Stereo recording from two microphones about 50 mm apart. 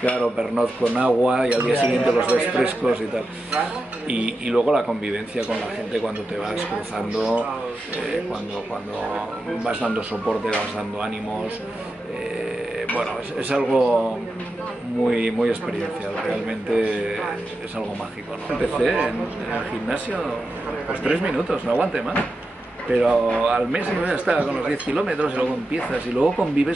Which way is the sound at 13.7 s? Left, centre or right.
Centre.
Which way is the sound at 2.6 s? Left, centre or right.
Right.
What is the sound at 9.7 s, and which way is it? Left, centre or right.
Speech, right.